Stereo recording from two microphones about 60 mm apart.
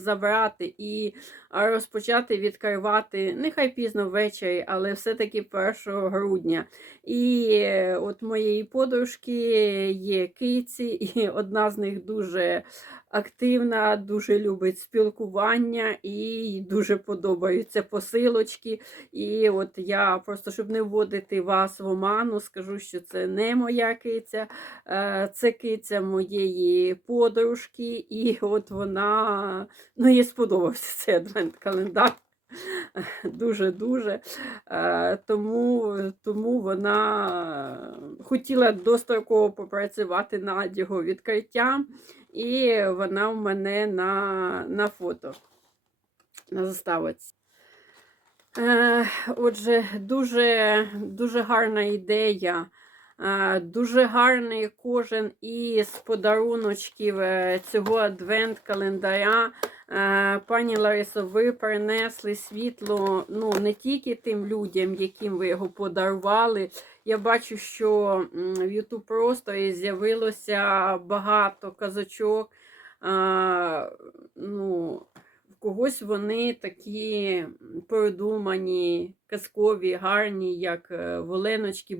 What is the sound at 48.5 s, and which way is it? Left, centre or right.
Speech, right.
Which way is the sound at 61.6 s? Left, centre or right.
Right.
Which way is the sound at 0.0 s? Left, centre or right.
Right.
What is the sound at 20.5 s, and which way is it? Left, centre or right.
Speech, right.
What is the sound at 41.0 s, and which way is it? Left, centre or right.
Speech, right.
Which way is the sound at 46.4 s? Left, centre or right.
Right.